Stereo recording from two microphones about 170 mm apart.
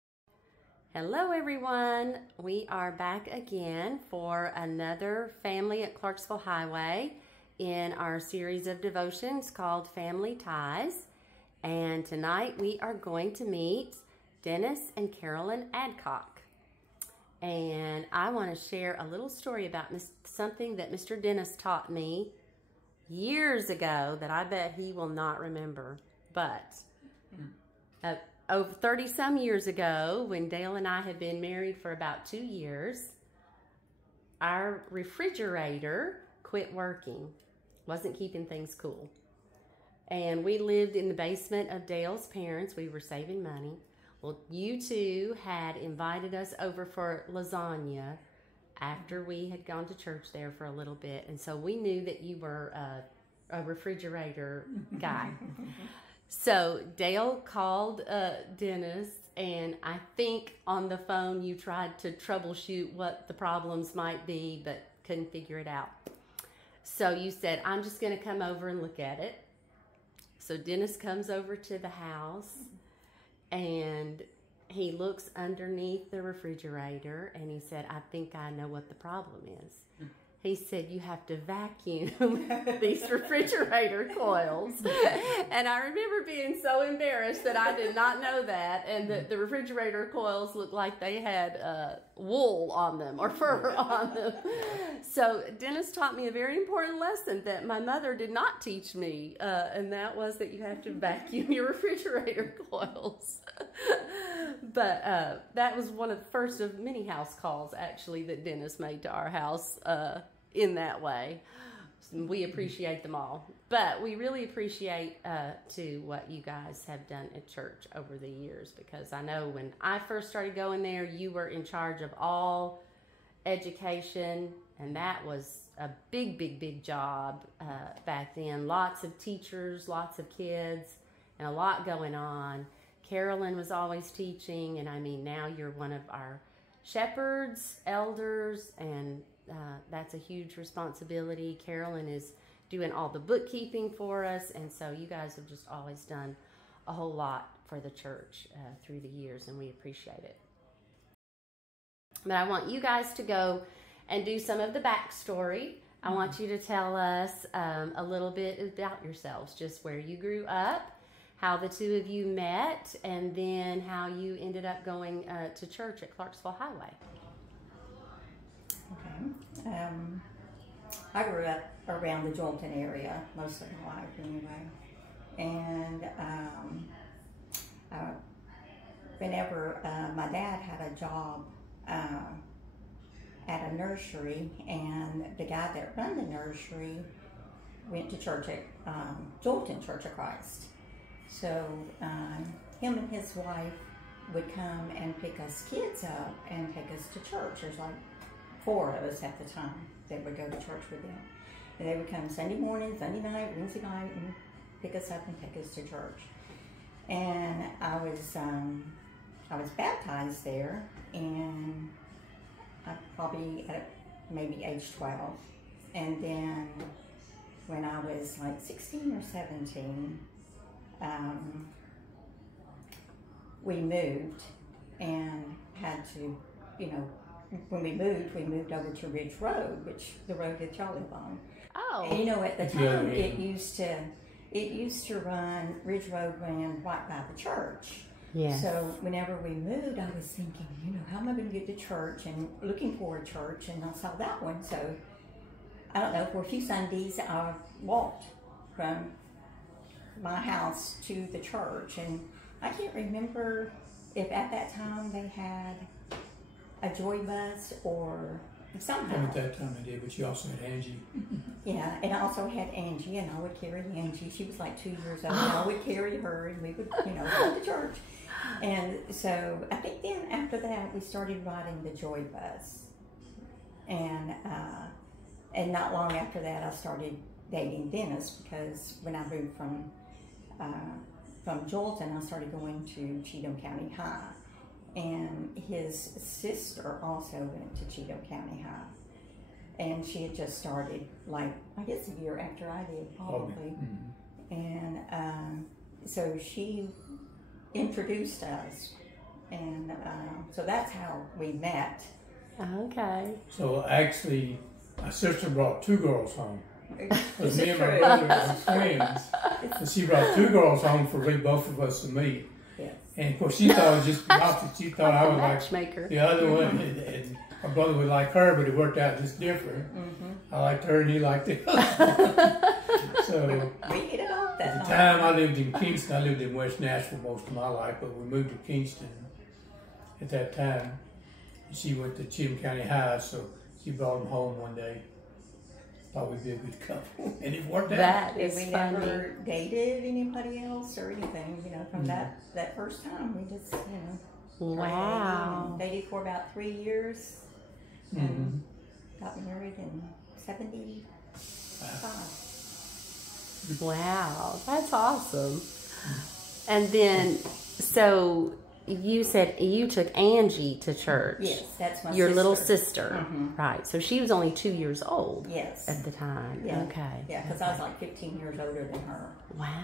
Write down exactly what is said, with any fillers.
Hello everyone, we are back again for another Family at Clarksville Highway in our series of devotions called Family Ties. And tonight we are going to meet Dennis and Carolyn Adcock. And I want to share a little story about something that Mister Dennis taught me years ago that I bet he will not remember. But uh, over thirty some years ago, when Dale and I had been married for about two years, our refrigerator quit working, wasn't keeping things cool. And we lived in the basement of Dale's parents. We were saving money. Well, you two had invited us over for lasagna after we had gone to church there for a little bit. And so we knew that you were a, a refrigerator guy. So Dale called uh, Dennis, and I think on the phone you tried to troubleshoot what the problems might be, but couldn't figure it out. So you said, I'm just going to come over and look at it. So Dennis comes over to the house, and he looks underneath the refrigerator, and he said, I think I know what the problem is. He said, you have to vacuum these refrigerator coils. And I remember being so embarrassed that I did not know that, and that the refrigerator coils looked like they had uh, wool on them or fur on them. So Dennis taught me a very important lesson that my mother did not teach me, uh, and that was that you have to vacuum your refrigerator coils. But uh, that was one of the first of many house calls, actually, that Dennis made to our house uh, in that way. We appreciate them all. But we really appreciate, uh, too, what you guys have done at church over the years, because I know when I first started going there, you were in charge of all education, and that was a big, big, big job uh, back then. Lots of teachers, lots of kids, and a lot going on. Carolyn was always teaching, and I mean, now you're one of our shepherds, elders, and uh, that's a huge responsibility. Carolyn is doing all the bookkeeping for us, and so you guys have just always done a whole lot for the church uh, through the years, and we appreciate it. But I want you guys to go and do some of the backstory. I mm-hmm. want you to tell us um, a little bit about yourselves, just where you grew up, how the two of you met, and then how you ended up going uh, to church at Clarksville Highway. Okay. Um, I grew up around the Joelton area, most of my life anyway. And um, uh, whenever uh, my dad had a job uh, at a nursery, and the guy that ran the nursery went to church at um, Joelton Church of Christ. So um, him and his wife would come and pick us kids up and take us to church. There's like four of us at the time that would go to church with them. And they would come Sunday morning, Sunday night, Wednesday night, and pick us up and take us to church. And I was um, I was baptized there, and I probably at maybe age twelve. And then when I was like sixteen or seventeen, um, we moved and had to, you know, when we moved, we moved over to Ridge Road, which the road that y'all live on. Oh. And you know, at the time, yeah. it used to, it used to run, Ridge Road ran right by the church. Yeah. So whenever we moved, I was thinking, you know, how am I going to get to church, and looking for a church, and I saw that one. So I don't know, for a few Sundays, I walked from my house to the church, and I can't remember if at that time they had a joy bus or somehow. At that time they did, but you also had Angie. Yeah, and I also had Angie, and I would carry Angie. She was like two years old, and I would carry her, and we would, you know, go to church. And so I think then after that we started riding the joy bus, and uh, and not long after that I started dating Dennis, because when I moved from uh, from Jolton, I started going to Cheatham County High, and his sister also went to Cheatham County High, and she had just started, like, I guess a year after I did, probably. Mm-hmm. And um, so she introduced us, and uh, so that's how we met. Okay. So actually, my sister brought two girls home. Because me and my brother were twins, and she brought two girls home for we, both of us to meet. Yes. And of course, she thought it was just opposite. She thought I was like the other one, and, and my brother would like her, but it worked out just different. Mm-hmm. I liked her, and he liked the other one. So we hit it off that at the time I lived in Kingston. I lived in West Nashville most of my life, but we moved to Kingston at that time. She went to Cheatham County High, so she brought them home one day. Thought we'd be a good couple, and it worked out. That is we funny. Never dated anybody else or anything, you know, from mm-hmm. that, that first time. We just, you know, wow. dated for about three years, mm-hmm. and got married in seventy-five. Wow, that's awesome. And then, so you said you took Angie to church. Yes, that's my Your sister. little sister. Mm-hmm. Right. So she was only two years old. Yes. At the time. Yeah. Okay. Yeah, because okay. I was like fifteen years older than her. Wow.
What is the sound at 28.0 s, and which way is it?
A woman's voice, 10° right (ahead or behind).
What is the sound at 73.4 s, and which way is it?
A woman's voice, 5° right (ahead or behind).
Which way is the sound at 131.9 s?
15° right (ahead or behind).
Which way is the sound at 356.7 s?
5° right (ahead or behind).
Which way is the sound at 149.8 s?
10° right (ahead or behind).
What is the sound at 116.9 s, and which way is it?
A woman's voice, 5° right (ahead or behind).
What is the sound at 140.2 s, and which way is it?
A woman's voice, 5° right (ahead or behind).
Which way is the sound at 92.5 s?
5° right (ahead or behind).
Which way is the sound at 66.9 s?
5° right (ahead or behind).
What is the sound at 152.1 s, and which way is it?
A woman's voice, 10° right (ahead or behind).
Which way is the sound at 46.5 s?
5° right (ahead or behind).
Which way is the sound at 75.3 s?
15° right (ahead or behind).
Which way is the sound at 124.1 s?
10° right (ahead or behind).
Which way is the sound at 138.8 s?
10° right (ahead or behind).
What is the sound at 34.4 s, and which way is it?
A woman's voice, 5° right (ahead or behind).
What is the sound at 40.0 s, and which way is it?
A woman's voice, 10° right (ahead or behind).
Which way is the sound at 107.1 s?
Centre (ahead or behind).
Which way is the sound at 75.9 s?
Centre (ahead or behind).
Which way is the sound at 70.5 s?
5° right (ahead or behind).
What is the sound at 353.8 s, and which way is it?
Speech, 5° right (ahead or behind).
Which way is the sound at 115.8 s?
10° right (ahead or behind).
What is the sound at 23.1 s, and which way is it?
A woman's voice, 10° right (ahead or behind).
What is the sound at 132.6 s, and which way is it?
A woman's voice, centre (ahead or behind).